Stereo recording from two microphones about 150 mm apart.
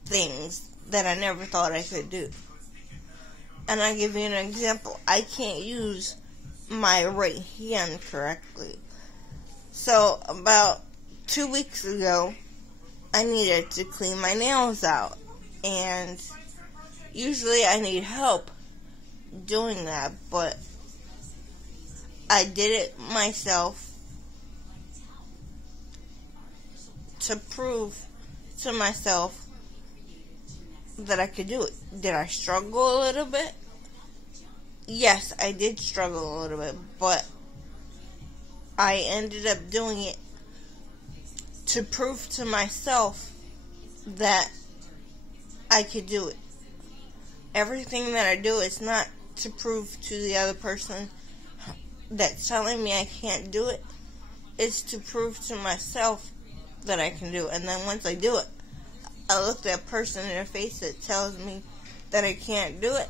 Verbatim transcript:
things that I never thought I could do. And I'll give you an example. I can't use my right hand correctly. So, about two weeks ago, I needed to clean my nails out. And usually I need help doing that, but I did it myself to prove to myself that I could do it. Did I struggle a little bit? Yes, I did struggle a little bit, but I ended up doing it to prove to myself that I could do it. Everything that I do is not to prove to the other person that's telling me I can't do it. It's to prove to myself that I can do it. And then once I do it, I look that person in the face that tells me that I can't do it,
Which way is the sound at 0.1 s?
15° right (ahead or behind).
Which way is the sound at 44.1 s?
5° right (ahead or behind).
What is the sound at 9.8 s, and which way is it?
Speech, 10° left (ahead or behind).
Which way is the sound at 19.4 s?
10° right (ahead or behind).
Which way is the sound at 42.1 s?
Centre (ahead or behind).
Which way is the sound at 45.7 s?
10° right (ahead or behind).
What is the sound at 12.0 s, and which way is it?
A woman's voice, 25° left (ahead or behind).